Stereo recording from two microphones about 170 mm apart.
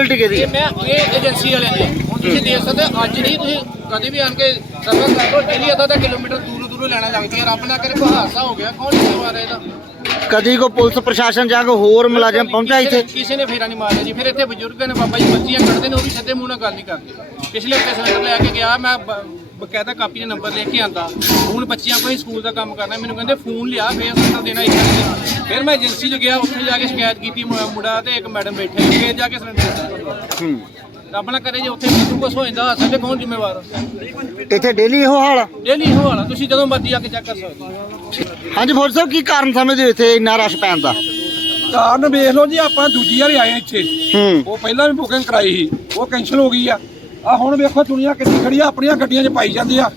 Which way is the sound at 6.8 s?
15° right (ahead or behind).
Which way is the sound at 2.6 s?
5° right (ahead or behind).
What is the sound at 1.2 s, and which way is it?
Speech, 40° right (ahead or behind).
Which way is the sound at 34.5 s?
15° right (ahead or behind).